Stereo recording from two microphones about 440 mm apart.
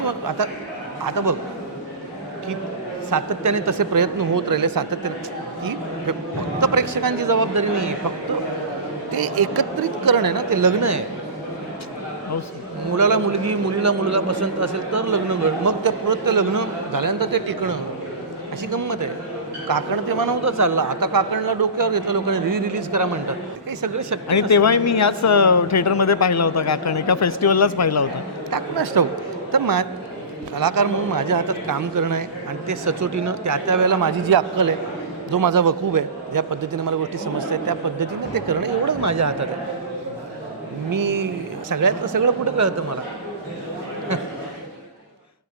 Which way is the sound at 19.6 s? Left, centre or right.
Right.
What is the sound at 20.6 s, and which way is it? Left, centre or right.
A man's voice, right.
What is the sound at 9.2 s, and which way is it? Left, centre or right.
A man's voice, right.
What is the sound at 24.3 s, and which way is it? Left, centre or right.
Speech, left.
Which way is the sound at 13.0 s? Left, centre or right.
Right.